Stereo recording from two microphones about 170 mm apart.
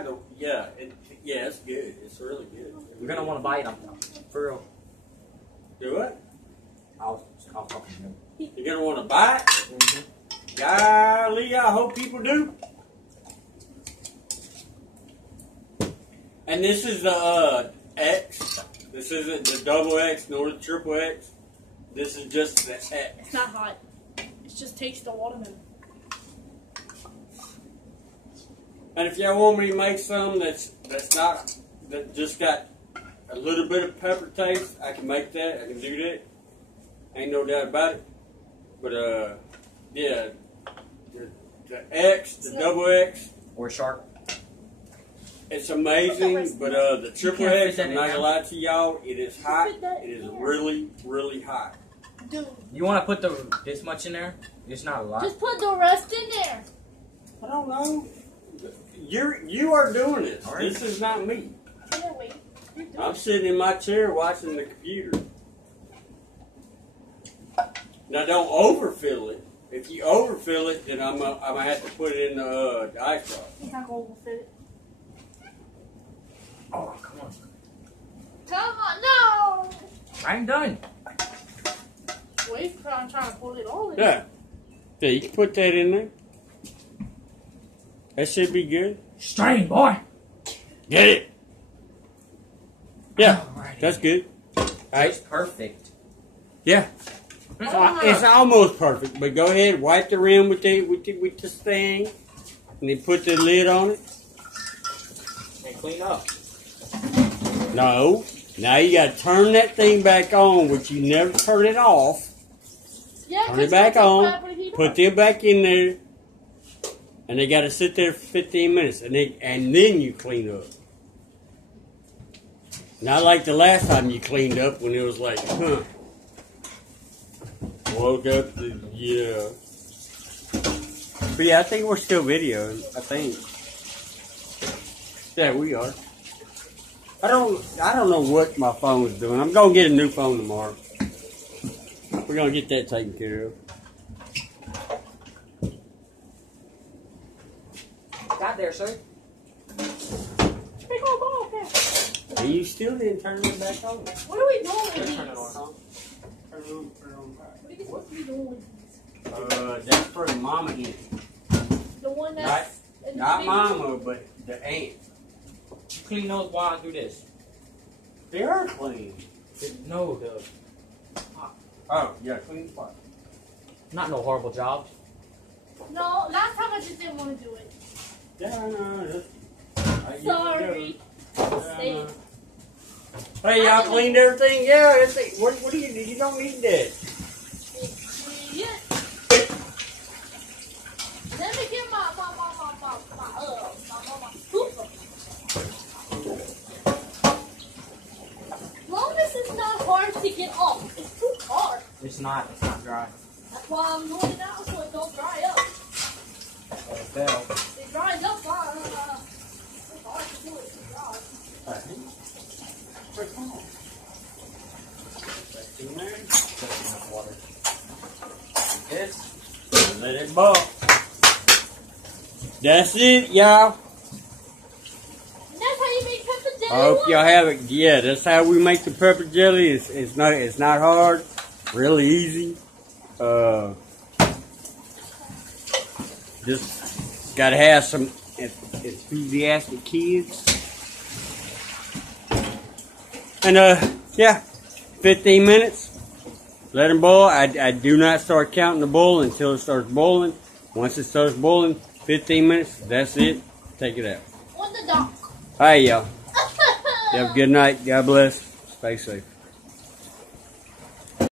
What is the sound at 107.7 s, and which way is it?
Speech, 45° left (ahead or behind).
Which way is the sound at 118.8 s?
50° left (ahead or behind).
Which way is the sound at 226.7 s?
5° left (ahead or behind).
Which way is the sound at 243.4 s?
Centre (ahead or behind).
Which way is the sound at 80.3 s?
10° left (ahead or behind).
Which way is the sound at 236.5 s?
15° right (ahead or behind).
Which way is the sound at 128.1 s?
35° left (ahead or behind).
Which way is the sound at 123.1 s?
50° left (ahead or behind).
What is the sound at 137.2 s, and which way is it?
Speech, 20° left (ahead or behind).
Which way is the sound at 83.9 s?
50° left (ahead or behind).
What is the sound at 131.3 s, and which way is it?
Speech, 15° left (ahead or behind).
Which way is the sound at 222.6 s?
45° right (ahead or behind).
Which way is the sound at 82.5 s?
25° right (ahead or behind).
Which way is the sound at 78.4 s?
25° right (ahead or behind).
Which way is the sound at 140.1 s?
15° right (ahead or behind).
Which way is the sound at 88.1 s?
40° left (ahead or behind).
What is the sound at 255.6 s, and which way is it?
A man's voice, 5° left (ahead or behind).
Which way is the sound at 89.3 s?
5° left (ahead or behind).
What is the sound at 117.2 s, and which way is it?
Speech, 40° left (ahead or behind).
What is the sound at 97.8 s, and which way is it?
Speech, 65° left (ahead or behind).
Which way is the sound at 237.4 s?
Centre (ahead or behind).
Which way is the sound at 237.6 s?
Centre (ahead or behind).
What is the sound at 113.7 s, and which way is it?
Speech, 45° left (ahead or behind).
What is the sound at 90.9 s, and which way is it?
Speech, 40° left (ahead or behind).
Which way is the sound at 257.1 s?
5° left (ahead or behind).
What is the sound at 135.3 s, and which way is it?
Speech, 20° left (ahead or behind).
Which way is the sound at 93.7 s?
45° left (ahead or behind).